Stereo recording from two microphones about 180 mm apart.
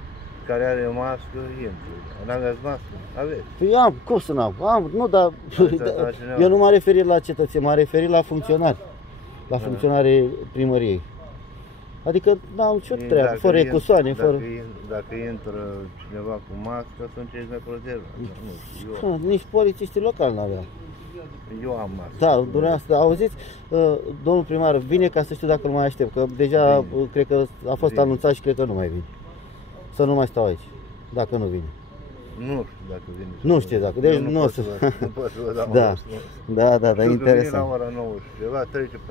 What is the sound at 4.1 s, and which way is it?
Speech, centre (ahead or behind).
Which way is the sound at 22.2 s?
40° left (ahead or behind).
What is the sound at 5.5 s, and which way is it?
Speech, 35° left (ahead or behind).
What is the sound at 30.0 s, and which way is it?
Speech, 40° left (ahead or behind).